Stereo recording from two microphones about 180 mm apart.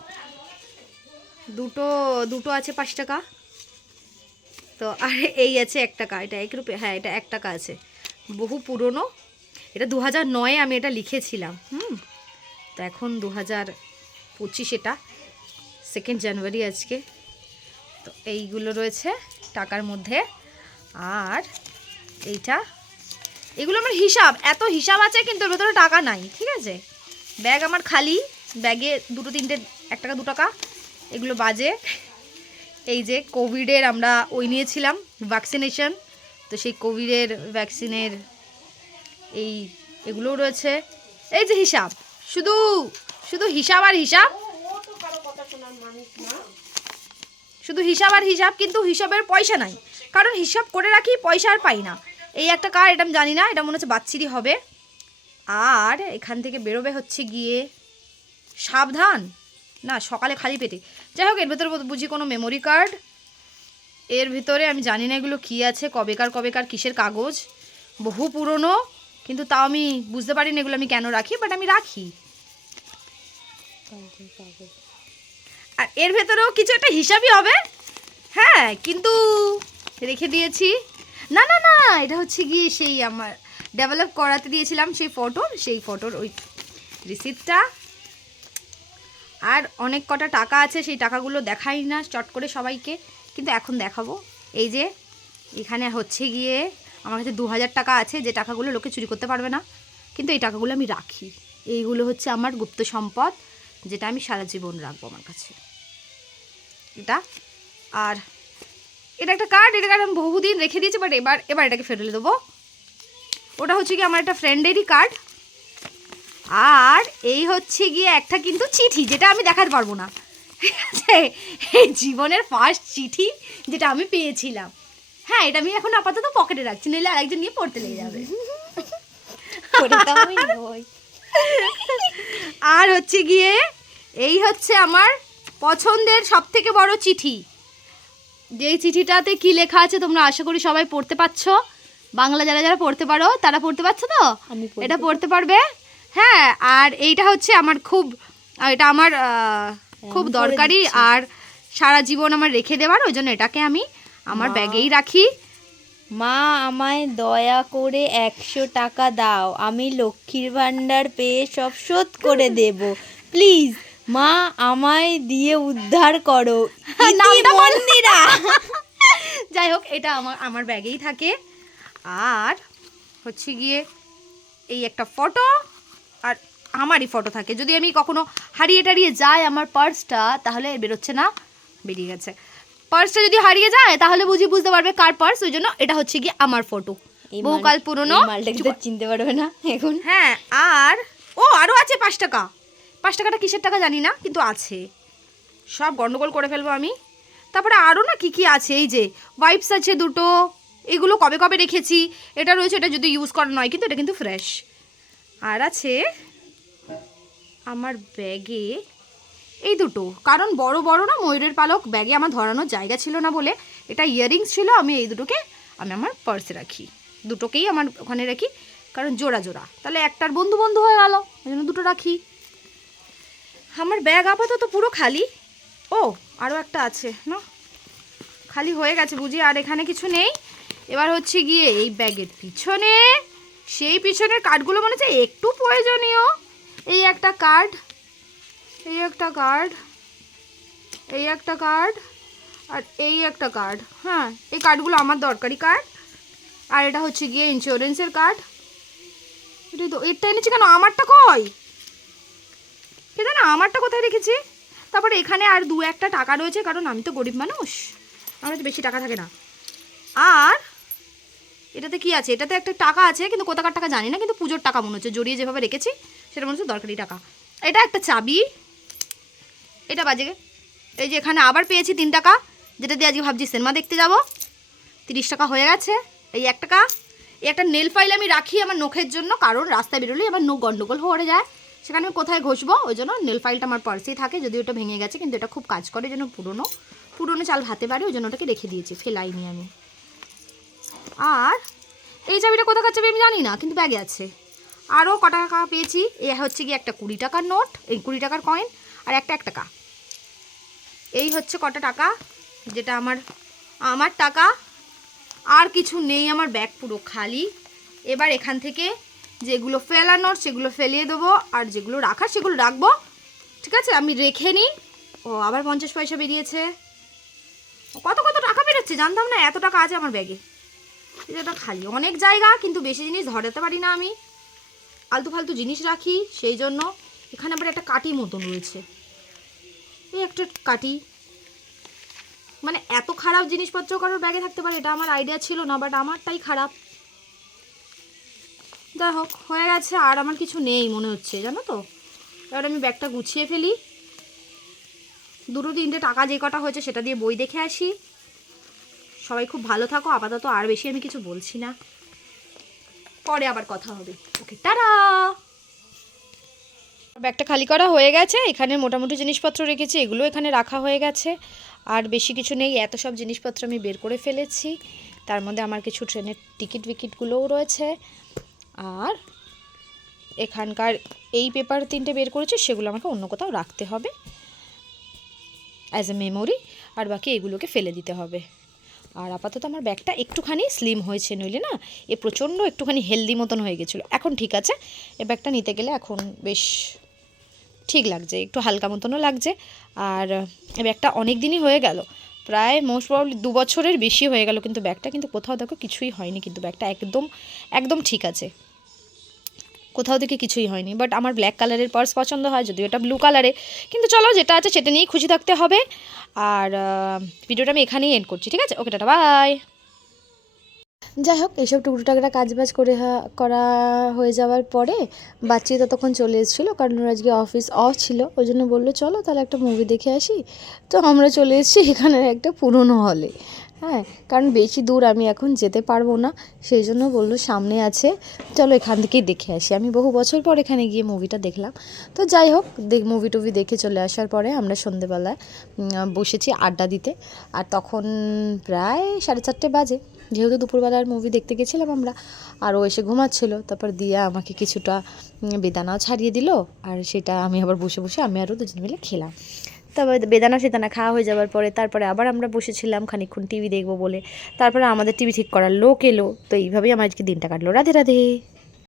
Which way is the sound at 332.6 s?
20° left (ahead or behind).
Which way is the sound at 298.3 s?
10° left (ahead or behind).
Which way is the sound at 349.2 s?
10° left (ahead or behind).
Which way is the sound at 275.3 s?
10° left (ahead or behind).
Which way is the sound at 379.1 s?
10° left (ahead or behind).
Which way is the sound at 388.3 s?
10° left (ahead or behind).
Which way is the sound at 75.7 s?
Centre (ahead or behind).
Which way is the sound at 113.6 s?
5° left (ahead or behind).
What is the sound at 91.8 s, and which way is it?
Speech, centre (ahead or behind).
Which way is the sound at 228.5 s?
10° left (ahead or behind).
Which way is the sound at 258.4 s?
15° left (ahead or behind).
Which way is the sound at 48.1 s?
5° right (ahead or behind).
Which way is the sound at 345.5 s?
20° left (ahead or behind).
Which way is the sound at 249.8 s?
20° left (ahead or behind).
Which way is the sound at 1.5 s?
Centre (ahead or behind).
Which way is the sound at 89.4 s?
10° right (ahead or behind).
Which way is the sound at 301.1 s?
10° left (ahead or behind).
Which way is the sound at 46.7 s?
5° right (ahead or behind).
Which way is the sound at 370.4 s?
15° left (ahead or behind).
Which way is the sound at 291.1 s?
15° left (ahead or behind).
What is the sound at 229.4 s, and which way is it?
Speech, 10° left (ahead or behind).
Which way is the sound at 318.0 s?
10° left (ahead or behind).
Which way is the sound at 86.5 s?
5° right (ahead or behind).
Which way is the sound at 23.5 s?
Centre (ahead or behind).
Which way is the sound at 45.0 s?
15° right (ahead or behind).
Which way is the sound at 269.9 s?
Centre (ahead or behind).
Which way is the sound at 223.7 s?
Centre (ahead or behind).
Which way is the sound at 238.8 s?
15° left (ahead or behind).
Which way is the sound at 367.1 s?
15° left (ahead or behind).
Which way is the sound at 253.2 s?
10° left (ahead or behind).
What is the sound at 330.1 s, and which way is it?
Speech, 20° left (ahead or behind).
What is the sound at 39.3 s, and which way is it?
A woman's voice, 5° right (ahead or behind).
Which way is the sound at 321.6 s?
15° left (ahead or behind).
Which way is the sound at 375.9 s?
15° left (ahead or behind).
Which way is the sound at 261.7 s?
Centre (ahead or behind).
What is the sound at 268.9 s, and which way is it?
Typing, 5° right (ahead or behind).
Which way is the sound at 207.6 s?
5° right (ahead or behind).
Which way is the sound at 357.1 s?
5° left (ahead or behind).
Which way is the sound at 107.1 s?
Centre (ahead or behind).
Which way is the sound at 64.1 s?
5° right (ahead or behind).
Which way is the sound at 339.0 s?
15° left (ahead or behind).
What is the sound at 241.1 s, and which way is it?
Speech, 15° left (ahead or behind).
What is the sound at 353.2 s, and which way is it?
Speech, centre (ahead or behind).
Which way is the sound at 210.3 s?
20° left (ahead or behind).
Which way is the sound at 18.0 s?
5° right (ahead or behind).